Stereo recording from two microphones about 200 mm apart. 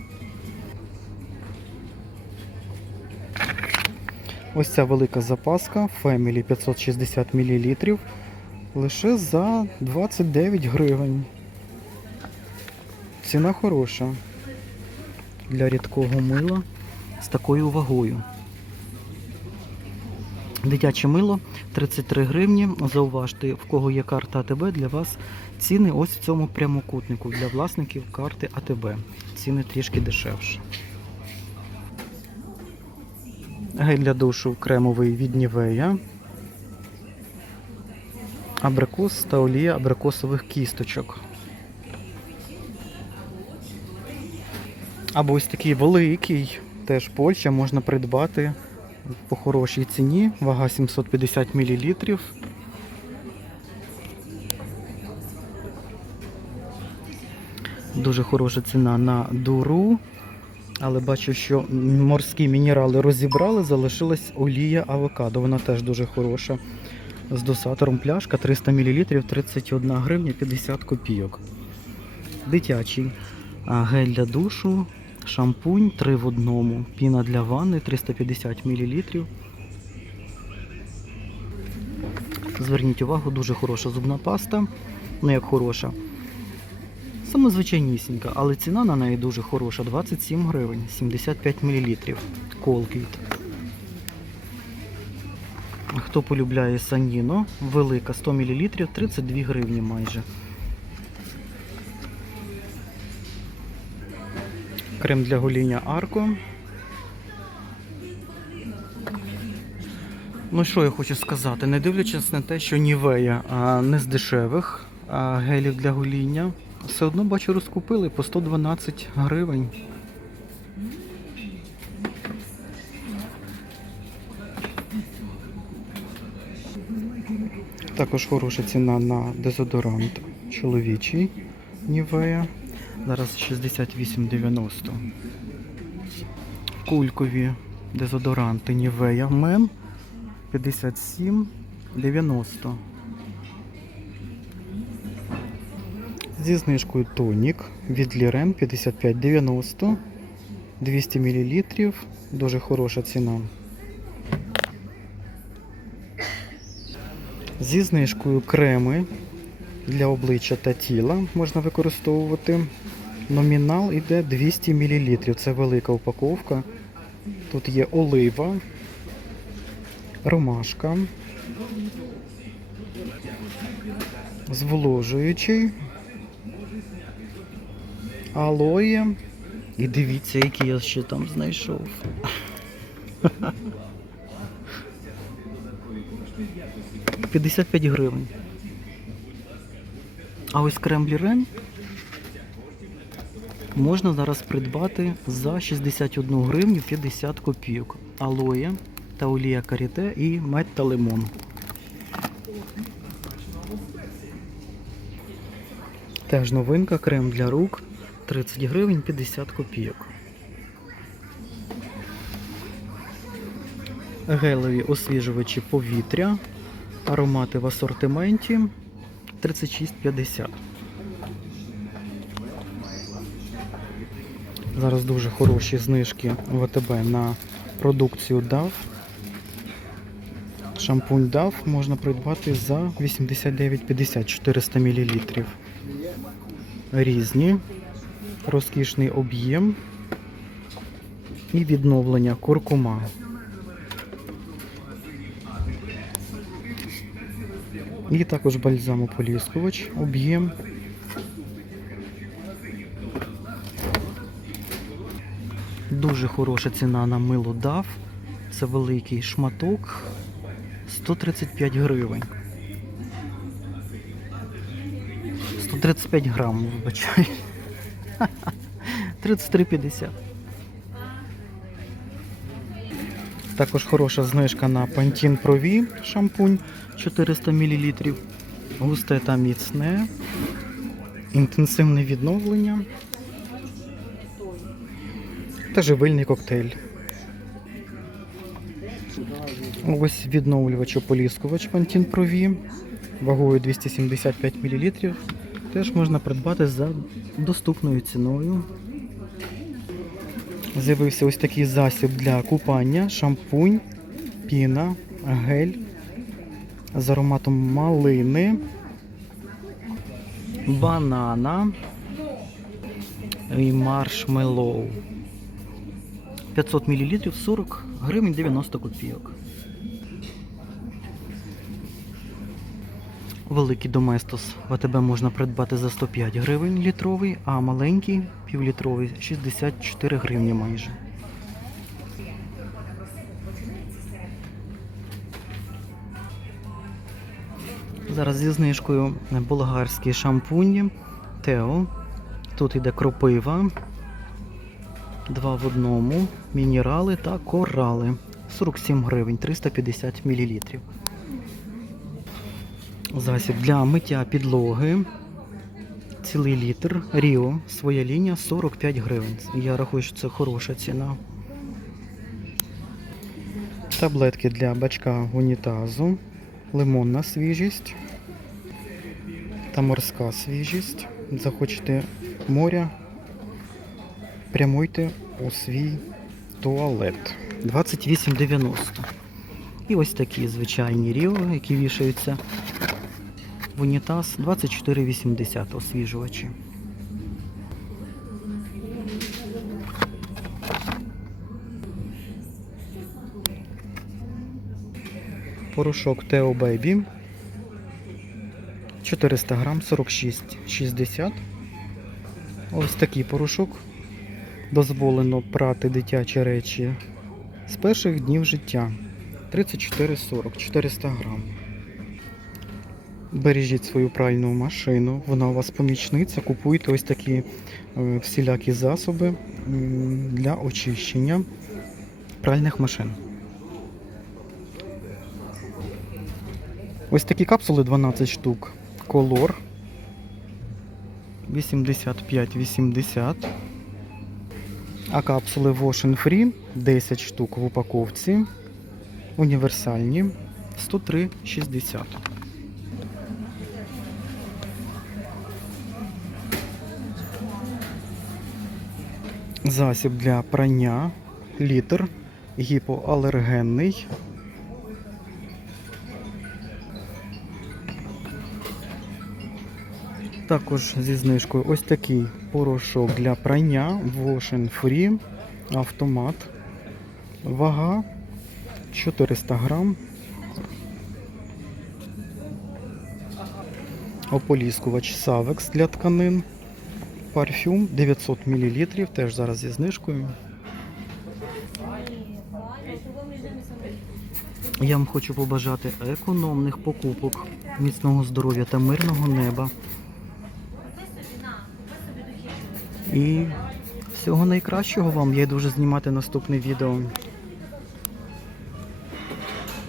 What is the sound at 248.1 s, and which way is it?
Speech, centre (ahead or behind).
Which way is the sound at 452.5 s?
Centre (ahead or behind).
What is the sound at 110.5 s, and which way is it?
Speech, 5° left (ahead or behind).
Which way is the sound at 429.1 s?
Centre (ahead or behind).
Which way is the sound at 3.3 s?
10° right (ahead or behind).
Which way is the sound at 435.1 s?
5° right (ahead or behind).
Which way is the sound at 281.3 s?
Centre (ahead or behind).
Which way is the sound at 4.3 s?
5° left (ahead or behind).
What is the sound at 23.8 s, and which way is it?
Speech, 5° right (ahead or behind).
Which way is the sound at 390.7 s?
15° left (ahead or behind).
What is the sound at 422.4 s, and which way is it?
Speech, centre (ahead or behind).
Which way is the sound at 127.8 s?
Centre (ahead or behind).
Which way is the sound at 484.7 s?
5° left (ahead or behind).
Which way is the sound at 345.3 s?
Centre (ahead or behind).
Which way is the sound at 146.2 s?
5° left (ahead or behind).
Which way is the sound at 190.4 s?
10° left (ahead or behind).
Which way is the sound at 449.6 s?
5° left (ahead or behind).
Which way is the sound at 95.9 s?
5° left (ahead or behind).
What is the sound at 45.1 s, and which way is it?
Speech, 5° right (ahead or behind).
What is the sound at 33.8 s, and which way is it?
Speech, centre (ahead or behind).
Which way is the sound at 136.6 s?
Centre (ahead or behind).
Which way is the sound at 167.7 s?
10° left (ahead or behind).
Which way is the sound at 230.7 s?
Centre (ahead or behind).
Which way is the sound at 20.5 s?
5° left (ahead or behind).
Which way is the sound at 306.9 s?
Centre (ahead or behind).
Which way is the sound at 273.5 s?
5° left (ahead or behind).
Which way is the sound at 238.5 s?
Centre (ahead or behind).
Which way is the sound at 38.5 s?
Centre (ahead or behind).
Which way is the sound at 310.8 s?
Centre (ahead or behind).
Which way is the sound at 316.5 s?
5° left (ahead or behind).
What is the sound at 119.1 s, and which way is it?
Speech, centre (ahead or behind).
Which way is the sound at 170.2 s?
5° left (ahead or behind).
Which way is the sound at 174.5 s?
10° left (ahead or behind).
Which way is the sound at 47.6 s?
Centre (ahead or behind).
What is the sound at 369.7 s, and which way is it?
Speech, centre (ahead or behind).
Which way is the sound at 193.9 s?
5° left (ahead or behind).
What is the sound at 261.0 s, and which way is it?
Speech, centre (ahead or behind).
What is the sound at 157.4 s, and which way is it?
Speech, 5° left (ahead or behind).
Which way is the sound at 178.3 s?
5° left (ahead or behind).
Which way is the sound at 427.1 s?
Centre (ahead or behind).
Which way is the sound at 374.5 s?
5° left (ahead or behind).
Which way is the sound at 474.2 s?
Centre (ahead or behind).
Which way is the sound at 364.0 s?
Centre (ahead or behind).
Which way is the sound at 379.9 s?
5° left (ahead or behind).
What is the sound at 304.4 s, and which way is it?
Speech, centre (ahead or behind).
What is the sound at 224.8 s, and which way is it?
Speech, 5° left (ahead or behind).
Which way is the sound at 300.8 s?
Centre (ahead or behind).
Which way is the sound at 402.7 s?
Centre (ahead or behind).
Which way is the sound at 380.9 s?
Centre (ahead or behind).